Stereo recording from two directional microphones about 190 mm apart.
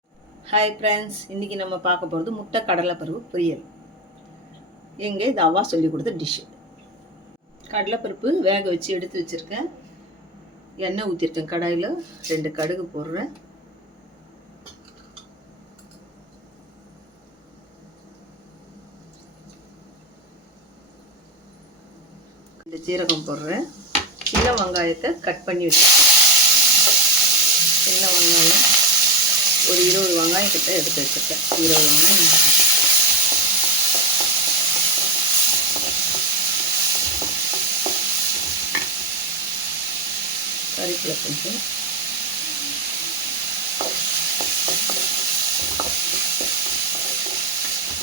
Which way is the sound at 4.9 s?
30° right (ahead or behind).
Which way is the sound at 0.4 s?
30° right (ahead or behind).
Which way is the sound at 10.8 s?
25° right (ahead or behind).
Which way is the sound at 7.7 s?
35° right (ahead or behind).